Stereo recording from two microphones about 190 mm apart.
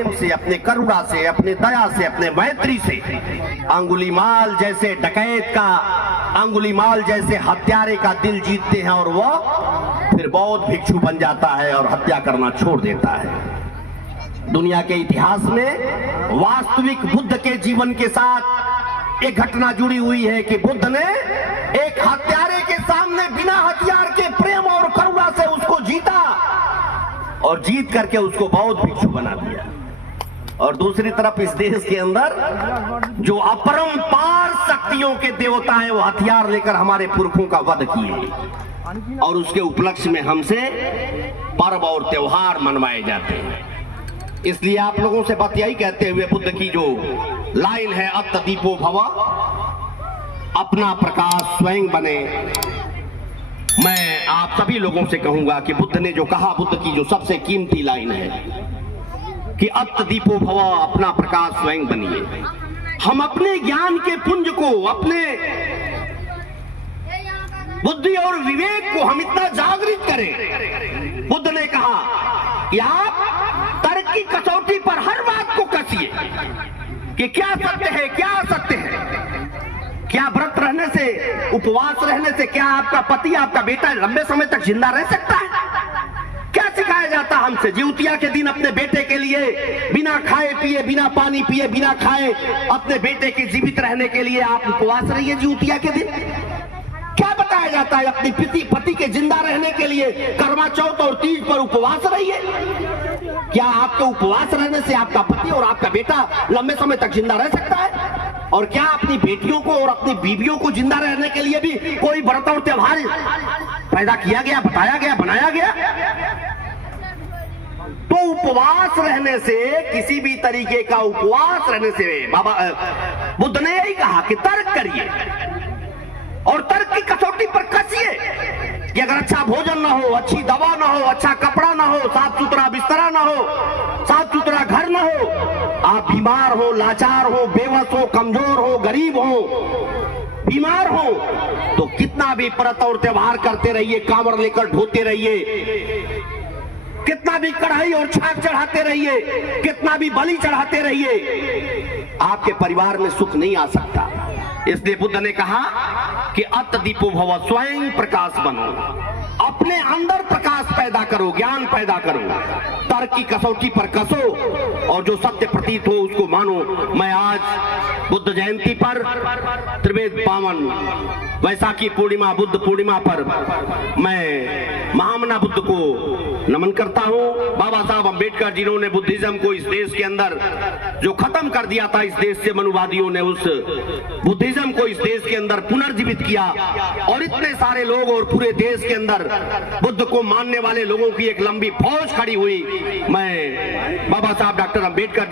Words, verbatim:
से, अपने करुणा से, अपने दया से, अपने मैत्री से अंगुलीमाल जैसे डकैत का, अंगुलीमाल जैसे हत्यारे का दिल जीतते हैं और वह फिर बौद्ध भिक्षु बन जाता है और हत्या करना छोड़ देता है। दुनिया के इतिहास में वास्तविक बुद्ध के जीवन के साथ एक घटना जुड़ी हुई है कि बुद्ध ने एक हत्यारे के सामने बिना हथियार के प्रेम और करुणा से उसको जीता और जीत करके उसको बौद्ध भिक्षु बना दिया। और दूसरी तरफ इस देश के अंदर जो अपरंपार शक्तियों के देवता हैं वो हथियार लेकर हमारे पुरखों का वध किए और उसके उपलक्ष्य में हमसे पर्व और त्योहार मनवाए जाते हैं। इसलिए आप लोगों से बात यही कहते हुए बुद्ध की जो लाइन है, अत्त दीपो भव, अपना प्रकाश स्वयं बने, मैं आप सभी लोगों से कहूंगा कि बुद्ध ने जो कहा, बुद्ध की जो सबसे कीमती लाइन है कि अत्त दीपो भव, अपना प्रकाश स्वयं बनिए। हम अपने ज्ञान के पुंज को, अपने बुद्धि और विवेक को हम इतना जागृत करें। बुद्ध ने कहा कि आप तर्क की कसौटी पर हर बात को कसिए कि क्या सत्य है, क्या असत्य है, क्या व्रत रहने से, उपवास रहने से क्या आपका पति, आपका बेटा लंबे समय तक जिंदा रह सकता है? क्या सिखाया जाता हमसे? जिउतिया के दिन अपने बेटे के लिए बिना खाए पिए, बिना पानी पिए, बिना खाए अपने बेटे के जीवित रहने के लिए आप उपवास रहिए जिउतिया के दिन। क्या बताया जाता है? अपनी पति पति के जिंदा रहने के लिए करवा चौथ और तीज पर उपवास रहिए। क्या आपके उपवास रहने से आपका पति और आपका बेटा लंबे समय तक जिंदा रह सकता है? और क्या अपनी बेटियों को और अपनी बीवियों को जिंदा रहने के लिए भी कोई व्रत और त्योहार पैदा किया गया, बताया गया, बनाया गया? तो उपवास रहने से, किसी भी तरीके का उपवास रहने से, बाबा बुद्ध ने यही कहा कि तर्क करिए और तर्क की कसौटी पर कसिए कि अगर अच्छा भोजन ना हो, अच्छी दवा ना हो, अच्छा कपड़ा ना हो, साफ सुथरा बिस्तरा ना हो, साफ सुथरा घर ना हो, आप बीमार हो, लाचार हो, बेबस हो, कमजोर हो, गरीब हो, बीमार हो, तो कितना भी व्रत और त्योहार करते रहिए, कांवड़ लेकर ढोते रहिए, कितना भी कढ़ाई और छाक चढ़ाते रहिए, कितना भी बलि चढ़ाते रहिए, आपके परिवार में सुख नहीं आ सकता। इसलिए बुद्ध ने कहा कि अत्त दीपो भव, स्वयं प्रकाश बनो, अपने अंदर प्रकाश पैदा करो, ज्ञान पैदा करो, तर्क की कसौटी पर कसो और जो सत्य प्रतीत हो उसको मानो। मैं आज बुद्ध जयंती पर, त्रिवेद पावन वैसाखी पूर्णिमा, बुद्ध पूर्णिमा पर मैं महामना बुद्ध को नमन करता हूँ। बाबा साहब अम्बेडकर जिन्होंने बुद्धिज्म को इस देश के अंदर जो खत्म कर दिया था, इस देश से मनुवादियों ने उस बुद्धिज्म को इस देश के अंदर पुनर्जीवित किया और इतने सारे लोग और पूरे देश के अंदर बुद्ध को मानने वाले लोगों की एक लंबी फौज खड़ी हुई। मैं बाबा साहब डॉक्टर अम्बेडकर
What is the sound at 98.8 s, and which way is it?
Speech, 65° right (ahead or behind).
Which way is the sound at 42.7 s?
10° right (ahead or behind).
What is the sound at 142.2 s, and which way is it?
A man's voice, 60° right (ahead or behind).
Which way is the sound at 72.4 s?
15° right (ahead or behind).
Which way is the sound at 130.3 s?
60° right (ahead or behind).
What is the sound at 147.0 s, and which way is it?
A man's voice, 65° right (ahead or behind).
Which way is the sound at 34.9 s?
10° right (ahead or behind).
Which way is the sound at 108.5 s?
40° right (ahead or behind).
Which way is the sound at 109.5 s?
65° right (ahead or behind).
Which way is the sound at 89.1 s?
65° right (ahead or behind).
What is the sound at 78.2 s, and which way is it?
A man's voice, 70° right (ahead or behind).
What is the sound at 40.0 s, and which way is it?
Speech, 60° right (ahead or behind).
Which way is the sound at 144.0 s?
30° right (ahead or behind).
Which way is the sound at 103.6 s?
30° right (ahead or behind).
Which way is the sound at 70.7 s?
15° right (ahead or behind).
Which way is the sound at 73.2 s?
15° right (ahead or behind).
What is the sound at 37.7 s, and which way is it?
Speech, 65° right (ahead or behind).